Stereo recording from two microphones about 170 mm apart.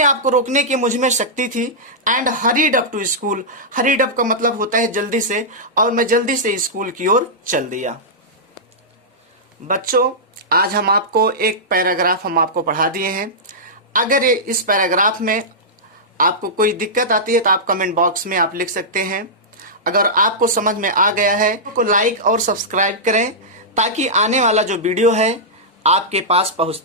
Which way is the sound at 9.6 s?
55° right (ahead or behind).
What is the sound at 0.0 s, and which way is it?
Speech, 50° right (ahead or behind).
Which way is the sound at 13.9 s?
55° right (ahead or behind).